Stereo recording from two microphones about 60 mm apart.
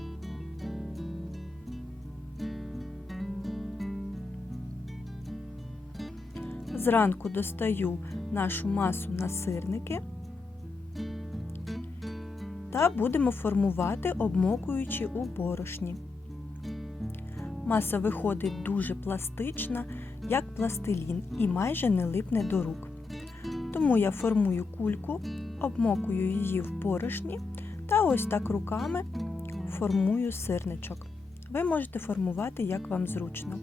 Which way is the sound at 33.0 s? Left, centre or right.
Left.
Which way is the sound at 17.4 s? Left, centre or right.
Left.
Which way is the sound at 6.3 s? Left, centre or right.
Left.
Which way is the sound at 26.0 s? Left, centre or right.
Left.